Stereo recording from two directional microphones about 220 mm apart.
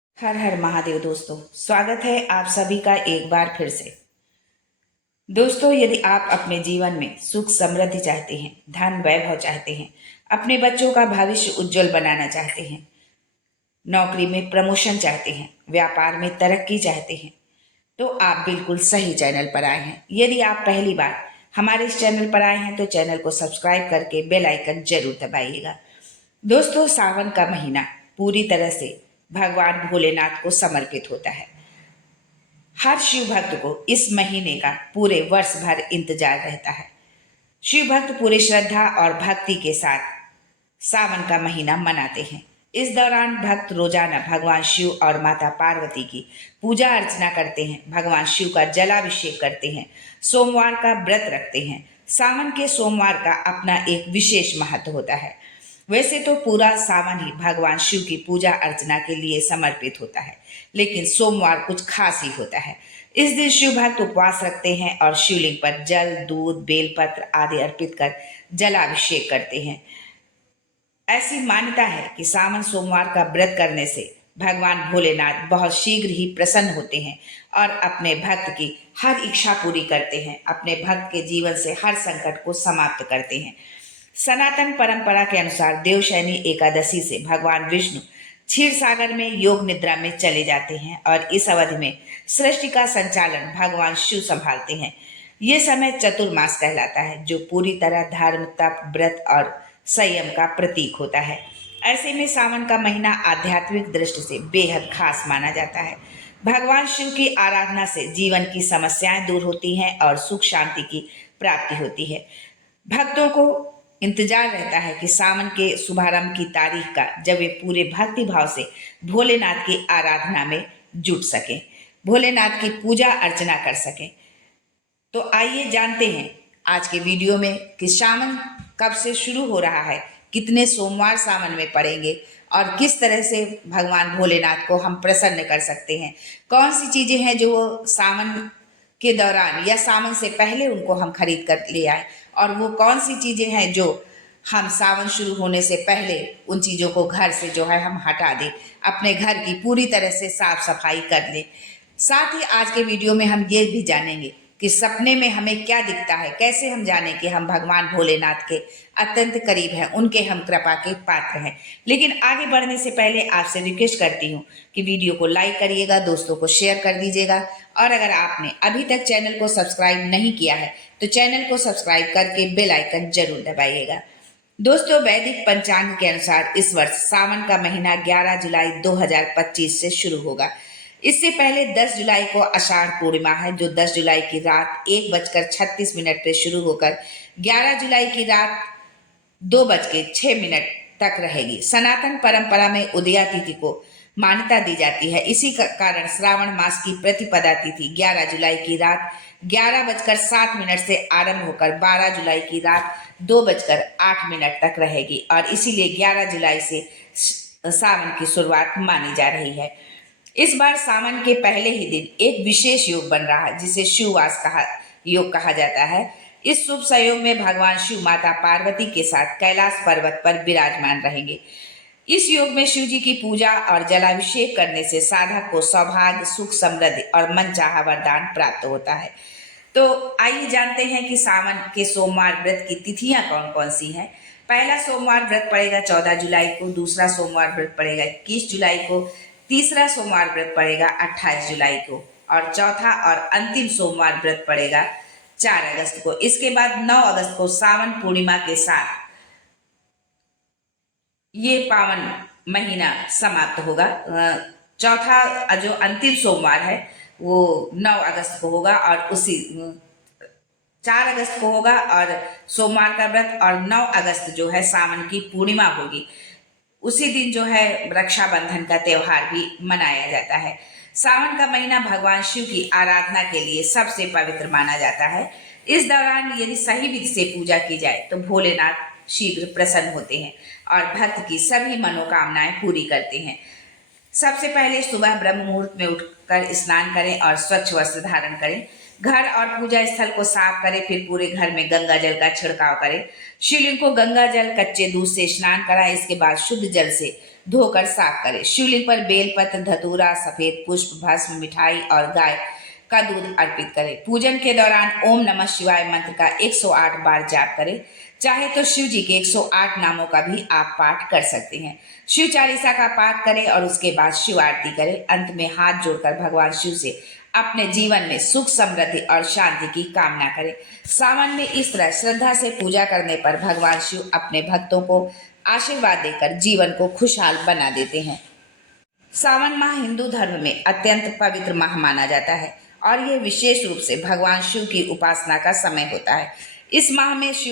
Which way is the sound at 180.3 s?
45° left (ahead or behind).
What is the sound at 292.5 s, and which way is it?
A woman's voice, 45° left (ahead or behind).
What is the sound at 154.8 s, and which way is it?
A woman's voice, 30° left (ahead or behind).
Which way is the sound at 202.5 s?
45° left (ahead or behind).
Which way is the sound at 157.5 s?
35° left (ahead or behind).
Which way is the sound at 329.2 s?
40° left (ahead or behind).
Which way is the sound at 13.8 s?
35° left (ahead or behind).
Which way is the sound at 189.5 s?
45° left (ahead or behind).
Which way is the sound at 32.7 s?
35° left (ahead or behind).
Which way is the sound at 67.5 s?
35° left (ahead or behind).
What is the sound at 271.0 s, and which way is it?
A woman's voice, 45° left (ahead or behind).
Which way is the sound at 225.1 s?
45° left (ahead or behind).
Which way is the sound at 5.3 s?
35° left (ahead or behind).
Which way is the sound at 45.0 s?
35° left (ahead or behind).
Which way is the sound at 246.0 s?
45° left (ahead or behind).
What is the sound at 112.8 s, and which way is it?
A man's voice, 35° left (ahead or behind).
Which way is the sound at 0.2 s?
35° left (ahead or behind).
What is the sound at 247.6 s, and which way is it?
A woman's voice, 45° left (ahead or behind).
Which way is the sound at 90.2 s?
35° left (ahead or behind).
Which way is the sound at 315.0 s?
45° left (ahead or behind).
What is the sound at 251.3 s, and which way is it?
A woman's voice, 45° left (ahead or behind).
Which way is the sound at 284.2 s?
45° left (ahead or behind).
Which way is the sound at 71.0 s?
35° left (ahead or behind).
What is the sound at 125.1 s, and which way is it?
A woman's voice, 35° left (ahead or behind).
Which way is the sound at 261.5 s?
45° left (ahead or behind).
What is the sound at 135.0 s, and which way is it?
A woman's voice, 35° left (ahead or behind).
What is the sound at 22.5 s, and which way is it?
A woman's voice, 35° left (ahead or behind).